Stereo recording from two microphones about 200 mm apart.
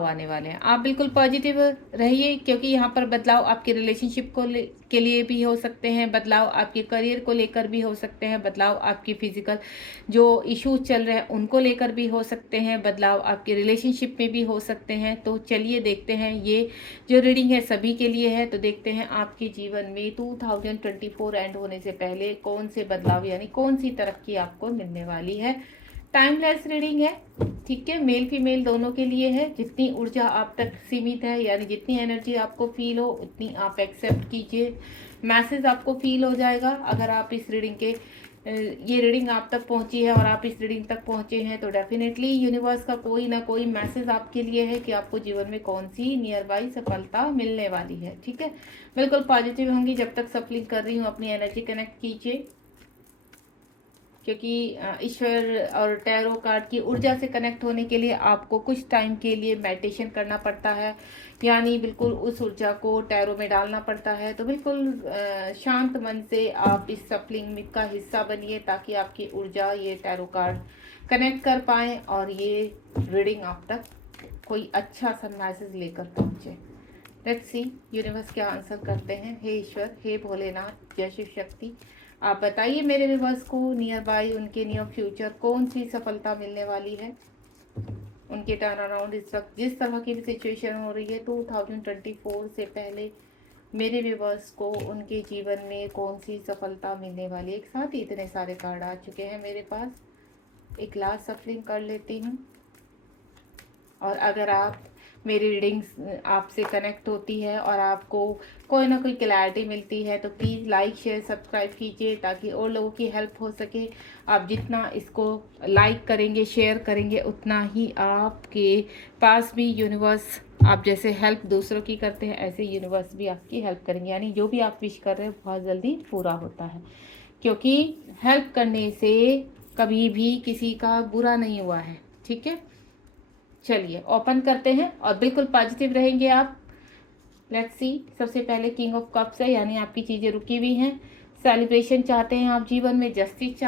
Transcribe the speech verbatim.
आने वाले हैं। आप बिल्कुल पॉजिटिव रहिए, क्योंकि यहाँ पर बदलाव आपके रिलेशनशिप को के लिए भी हो सकते हैं, बदलाव आपके करियर को लेकर भी हो सकते हैं, बदलाव आपकी फिजिकल जो इश्यूज चल रहे हैं उनको लेकर भी हो सकते हैं, बदलाव आपके रिलेशनशिप में भी हो सकते हैं। तो चलिए देखते हैं, ये जो रीडिंग है सभी के लिए है। तो देखते हैं आपके जीवन में दो हज़ार चौबीस एंड होने से पहले कौन से बदलाव यानी कौन सी तरक्की आपको मिलने वाली है। टाइमलेस रीडिंग है, ठीक है, मेल फीमेल दोनों के लिए है। जितनी ऊर्जा आप तक सीमित है यानी जितनी एनर्जी आपको फील हो उतनी आप एक्सेप्ट कीजिए। मैसेज आपको फील हो जाएगा। अगर आप इस रीडिंग के ये रीडिंग आप तक पहुंची है और आप इस रीडिंग तक पहुंचे हैं तो डेफिनेटली यूनिवर्स का कोई ना कोई मैसेज आपके लिए है कि आपको जीवन में कौन सी नियर बाई सफलता मिलने वाली है। ठीक है, बिल्कुल पॉजिटिव होंगी। जब तक सफलिंग कर रही हूँ अपनी एनर्जी कनेक्ट कीजिए, क्योंकि ईश्वर और टैरो कार्ड की ऊर्जा से कनेक्ट होने के लिए आपको कुछ टाइम के लिए मेडिटेशन करना पड़ता है, यानी बिल्कुल उस ऊर्जा को टैरो में डालना पड़ता है। तो बिल्कुल शांत मन से आप इस सफलिंग का हिस्सा बनिए ताकि आपकी ऊर्जा ये टैरो कार्ड कनेक्ट कर पाएँ और ये रीडिंग आप तक कोई अच्छा सा मैसेज लेकर पहुँचे। लेट्स सी यूनिवर्स क्या आंसर करते हैं। हे ईश्वर, हे भोलेनाथ, जय शिव शक्ति, आप बताइए मेरे व्यूअर्स को नियर बाय उनके नियर फ्यूचर कौन सी सफलता मिलने वाली है। उनके टर्न अराउंड इस वक्त जिस तरह की भी सिचुएशन हो रही है दो हज़ार चौबीस से पहले मेरे व्यूअर्स को उनके जीवन में कौन सी सफलता मिलने वाली है। एक साथ ही इतने सारे कार्ड आ चुके हैं मेरे पास। एक लास्ट सफलिंग कर लेती हूँ। और अगर आप मेरी रीडिंग्स आपसे कनेक्ट होती है और आपको कोई ना कोई क्लैरिटी मिलती है तो प्लीज़ लाइक शेयर सब्सक्राइब कीजिए ताकि और लोगों की हेल्प हो सके। आप जितना इसको लाइक करेंगे शेयर करेंगे उतना ही आपके पास भी यूनिवर्स, आप जैसे हेल्प दूसरों की करते हैं ऐसे यूनिवर्स भी आपकी हेल्प करेंगे, यानी जो भी आप विश कर रहे हैं बहुत जल्दी पूरा होता है। क्योंकि हेल्प करने से कभी भी किसी का बुरा नहीं हुआ है। ठीक है, चलिए ओपन करते हैं और बिल्कुल पॉजिटिव रहेंगे आप। लेट्स सी, सबसे पहले किंग ऑफ कप्स है, यानी आपकी चीज़ें रुकी हुई हैं। सेलिब्रेशन चाहते हैं आप जीवन में, जस्टिस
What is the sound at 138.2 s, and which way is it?
A woman's voice, 45° left (ahead or behind).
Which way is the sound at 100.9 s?
40° left (ahead or behind).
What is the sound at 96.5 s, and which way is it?
A woman's voice, 40° left (ahead or behind).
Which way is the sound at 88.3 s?
40° left (ahead or behind).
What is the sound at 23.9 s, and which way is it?
Speech, 40° left (ahead or behind).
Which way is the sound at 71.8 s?
40° left (ahead or behind).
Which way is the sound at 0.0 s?
50° left (ahead or behind).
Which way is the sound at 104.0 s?
45° left (ahead or behind).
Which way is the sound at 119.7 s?
55° left (ahead or behind).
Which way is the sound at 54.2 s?
45° left (ahead or behind).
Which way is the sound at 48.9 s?
45° left (ahead or behind).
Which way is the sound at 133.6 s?
50° left (ahead or behind).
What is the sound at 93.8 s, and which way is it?
A woman's voice, 40° left (ahead or behind).